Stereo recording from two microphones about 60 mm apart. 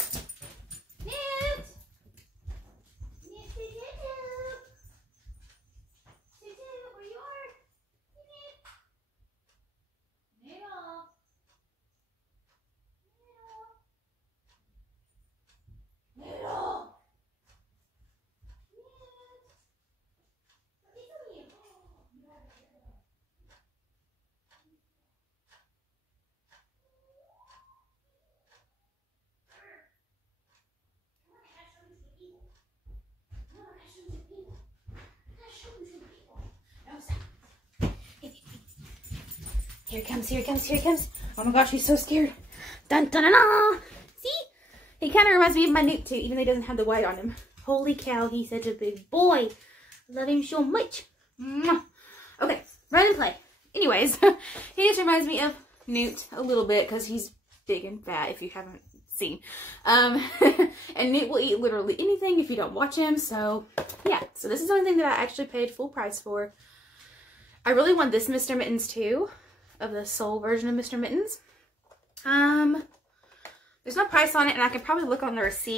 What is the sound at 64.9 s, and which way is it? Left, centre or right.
A woman's voice, right.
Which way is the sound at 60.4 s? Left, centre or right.
Left.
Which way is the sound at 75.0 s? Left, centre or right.
Centre.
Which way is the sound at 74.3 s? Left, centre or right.
Left.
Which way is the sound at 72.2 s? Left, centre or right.
Centre.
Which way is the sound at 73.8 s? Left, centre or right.
Centre.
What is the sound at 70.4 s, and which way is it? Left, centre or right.
A woman's voice, right.